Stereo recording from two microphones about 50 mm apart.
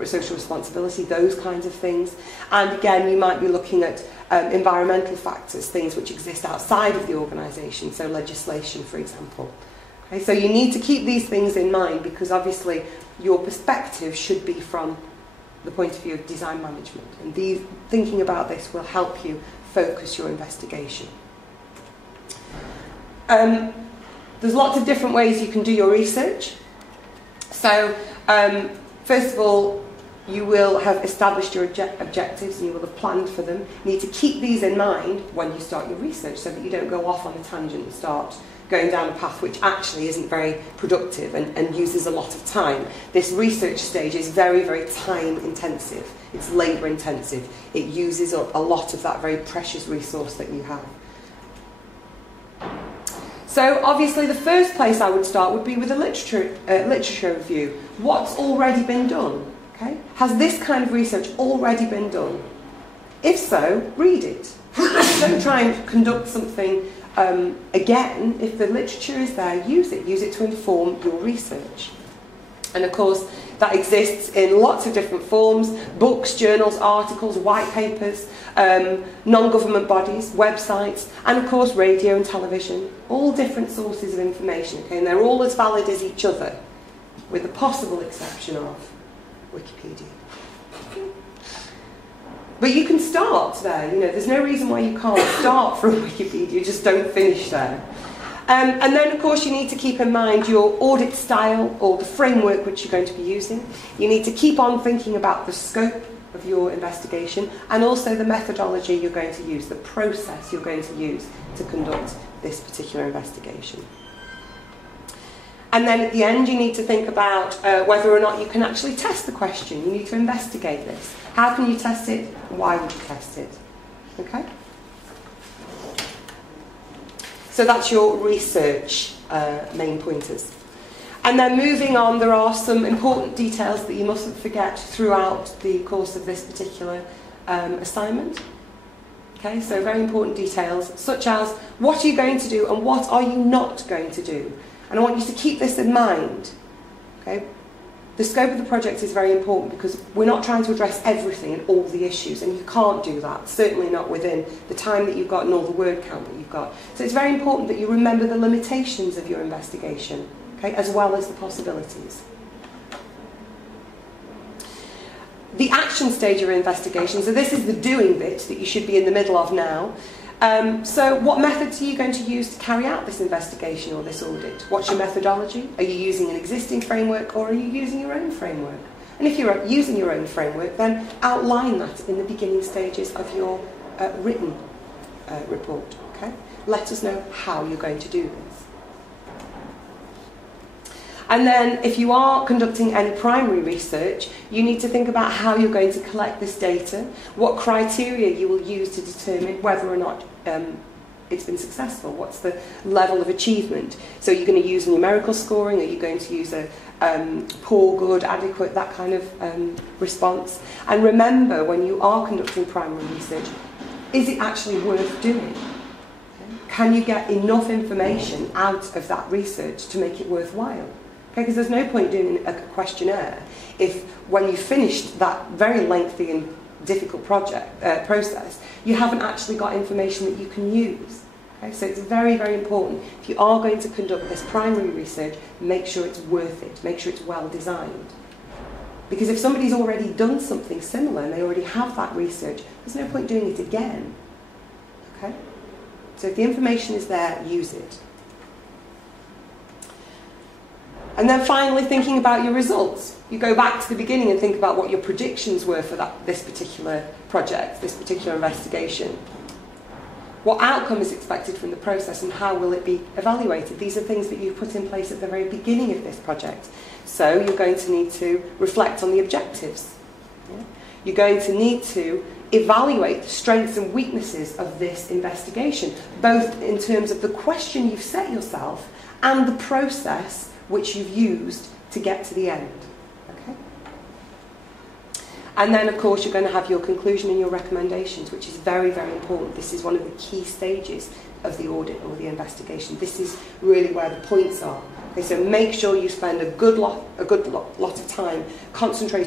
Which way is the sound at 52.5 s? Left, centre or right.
Centre.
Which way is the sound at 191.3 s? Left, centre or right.
Centre.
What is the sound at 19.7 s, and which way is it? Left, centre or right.
Speech, left.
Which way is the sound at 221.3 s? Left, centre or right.
Centre.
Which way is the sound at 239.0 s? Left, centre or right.
Centre.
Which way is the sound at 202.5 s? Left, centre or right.
Centre.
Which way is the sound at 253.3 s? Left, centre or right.
Centre.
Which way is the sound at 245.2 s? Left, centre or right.
Centre.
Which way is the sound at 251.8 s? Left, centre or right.
Centre.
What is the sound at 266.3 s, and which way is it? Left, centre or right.
Speech, left.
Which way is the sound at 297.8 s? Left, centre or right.
Centre.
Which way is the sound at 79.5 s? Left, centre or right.
Centre.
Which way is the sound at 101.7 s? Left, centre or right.
Centre.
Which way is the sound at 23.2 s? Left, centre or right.
Centre.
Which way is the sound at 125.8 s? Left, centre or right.
Centre.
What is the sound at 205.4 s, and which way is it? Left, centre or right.
A woman's voice, centre.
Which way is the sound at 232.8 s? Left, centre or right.
Centre.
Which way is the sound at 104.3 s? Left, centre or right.
Centre.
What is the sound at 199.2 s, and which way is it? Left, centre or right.
A woman's voice, centre.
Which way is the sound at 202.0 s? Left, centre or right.
Centre.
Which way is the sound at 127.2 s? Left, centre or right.
Centre.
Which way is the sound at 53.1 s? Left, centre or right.
Centre.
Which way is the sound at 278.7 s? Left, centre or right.
Centre.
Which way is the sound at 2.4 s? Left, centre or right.
Centre.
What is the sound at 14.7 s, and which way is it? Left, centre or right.
Speech, left.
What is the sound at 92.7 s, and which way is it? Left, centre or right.
Speech, centre.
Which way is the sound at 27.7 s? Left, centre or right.
Centre.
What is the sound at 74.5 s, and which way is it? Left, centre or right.
Speech, centre.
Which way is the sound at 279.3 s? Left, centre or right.
Centre.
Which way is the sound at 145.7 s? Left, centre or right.
Centre.